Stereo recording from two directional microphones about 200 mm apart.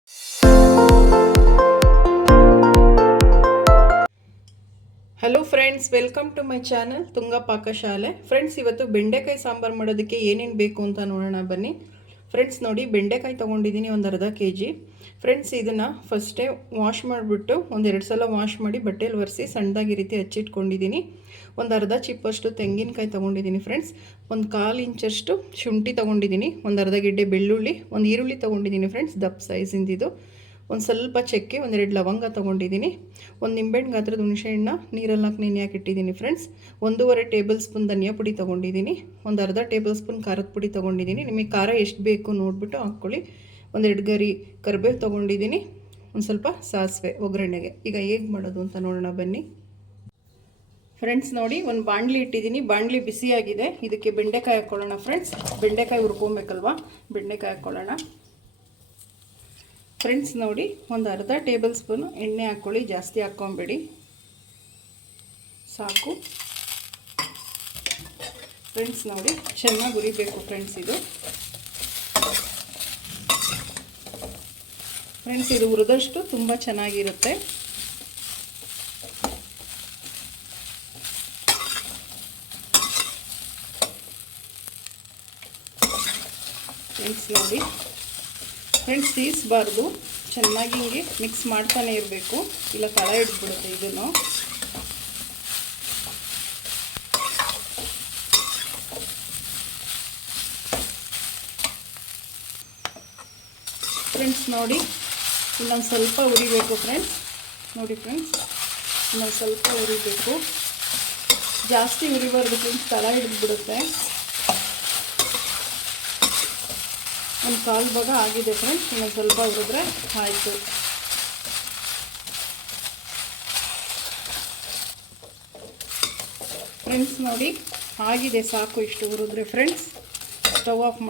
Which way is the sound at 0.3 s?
Centre (ahead or behind).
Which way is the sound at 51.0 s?
40° right (ahead or behind).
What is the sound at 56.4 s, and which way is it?
A woman's voice, 35° right (ahead or behind).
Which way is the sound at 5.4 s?
40° right (ahead or behind).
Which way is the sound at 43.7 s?
40° right (ahead or behind).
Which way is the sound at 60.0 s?
40° right (ahead or behind).